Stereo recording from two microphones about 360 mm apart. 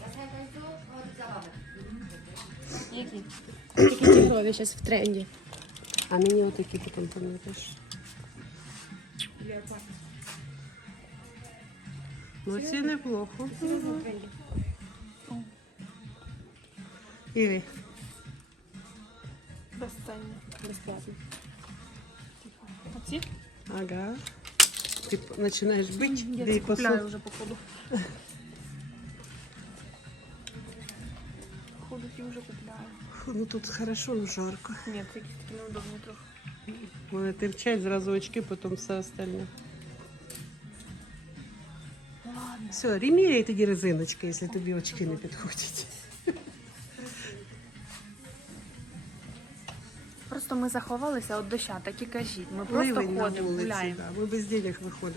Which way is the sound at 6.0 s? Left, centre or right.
Centre.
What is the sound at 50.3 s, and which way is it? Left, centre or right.
Speech, centre.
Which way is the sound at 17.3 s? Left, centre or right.
Centre.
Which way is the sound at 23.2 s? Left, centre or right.
Centre.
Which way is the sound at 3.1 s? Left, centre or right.
Centre.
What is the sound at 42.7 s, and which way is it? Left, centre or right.
Speech, centre.